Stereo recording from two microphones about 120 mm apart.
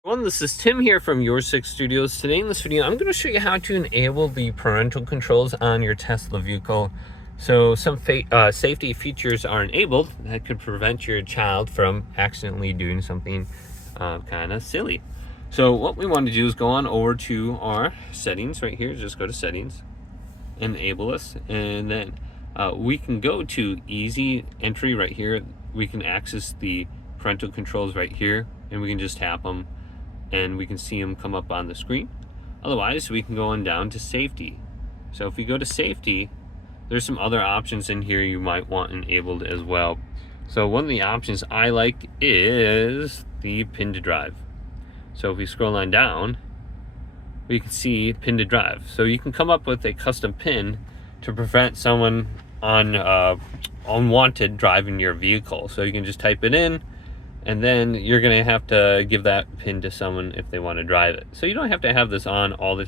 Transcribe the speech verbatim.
Well, this is Tim here from Your Six Studios. Today in this video, I'm going to show you how to enable the parental controls on your Tesla vehicle. So some fa uh, safety features are enabled that could prevent your child from accidentally doing something uh, kind of silly. So what we want to do is go on over to our settings right here. Just go to settings, enable us, and then uh, we can go to easy entry right here. We can access the parental controls right here, and we can just tap them and we can see them come up on the screen. Otherwise, we can go on down to safety. So if we go to safety, there's some other options in here you might want enabled as well. So one of the options I like is the pin to drive. So if we scroll on down, we can see pin to drive. So you can come up with a custom pin to prevent someone on uh, unwanted driving your vehicle. So you can just type it in, and then you're going to have to give that pin to someone if they want to drive it. So you don't have to have this on all the time.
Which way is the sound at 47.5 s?
50° left (ahead or behind).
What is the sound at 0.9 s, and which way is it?
Speech, 50° left (ahead or behind).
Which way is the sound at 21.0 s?
65° left (ahead or behind).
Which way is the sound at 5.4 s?
50° left (ahead or behind).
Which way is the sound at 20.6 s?
55° left (ahead or behind).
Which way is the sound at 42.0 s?
45° left (ahead or behind).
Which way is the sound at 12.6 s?
35° left (ahead or behind).